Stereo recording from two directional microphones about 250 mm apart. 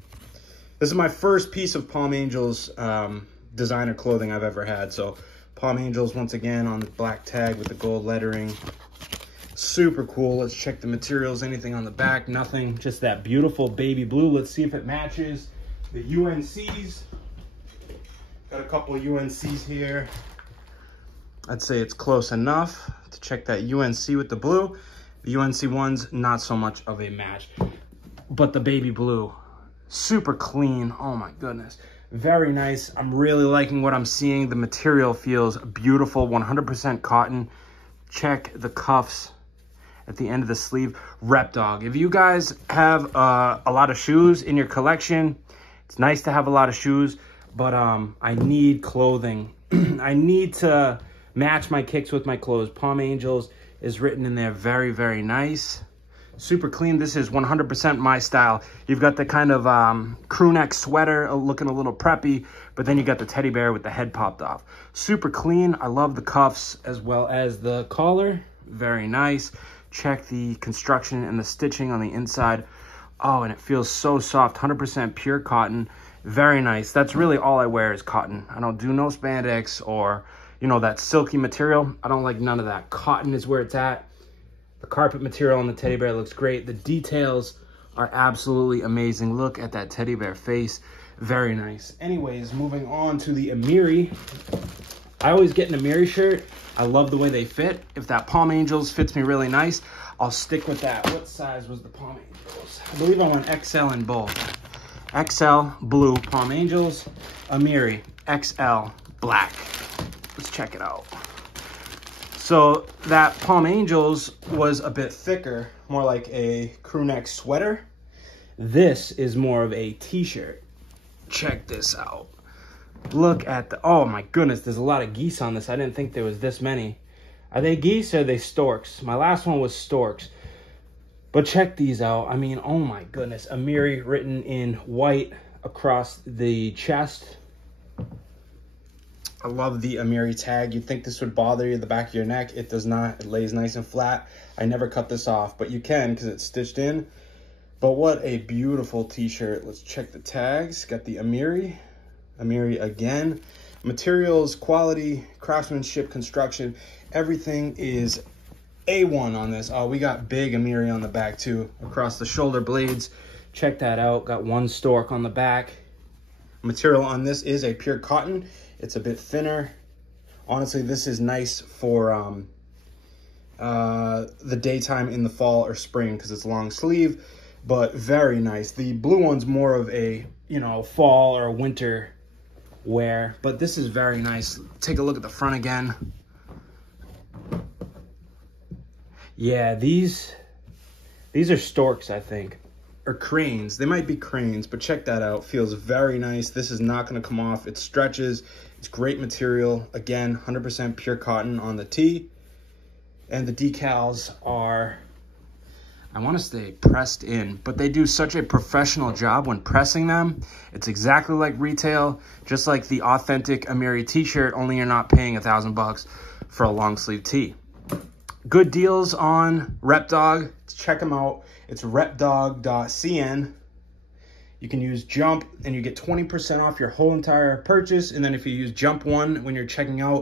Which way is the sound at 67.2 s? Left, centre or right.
Right.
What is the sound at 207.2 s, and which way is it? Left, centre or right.
Speech, centre.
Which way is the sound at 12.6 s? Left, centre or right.
Right.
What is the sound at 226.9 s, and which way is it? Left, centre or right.
Speech, right.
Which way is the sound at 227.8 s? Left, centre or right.
Centre.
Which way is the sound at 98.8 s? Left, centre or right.
Centre.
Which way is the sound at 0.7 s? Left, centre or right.
Centre.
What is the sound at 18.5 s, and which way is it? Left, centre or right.
Speech, right.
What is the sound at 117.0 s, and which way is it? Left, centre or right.
Speech, centre.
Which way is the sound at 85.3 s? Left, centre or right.
Centre.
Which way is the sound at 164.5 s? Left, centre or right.
Right.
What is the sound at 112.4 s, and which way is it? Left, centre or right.
Speech, centre.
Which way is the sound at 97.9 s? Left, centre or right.
Centre.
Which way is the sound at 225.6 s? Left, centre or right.
Centre.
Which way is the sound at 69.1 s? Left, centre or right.
Centre.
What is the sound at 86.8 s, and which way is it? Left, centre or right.
Speech, centre.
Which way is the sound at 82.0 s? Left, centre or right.
Centre.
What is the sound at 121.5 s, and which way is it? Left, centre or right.
A man's voice, centre.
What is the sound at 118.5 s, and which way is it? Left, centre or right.
Speech, right.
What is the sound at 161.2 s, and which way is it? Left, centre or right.
Speech, centre.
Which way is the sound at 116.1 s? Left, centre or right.
Left.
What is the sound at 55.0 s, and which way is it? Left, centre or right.
Speech, centre.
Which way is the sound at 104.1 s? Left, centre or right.
Centre.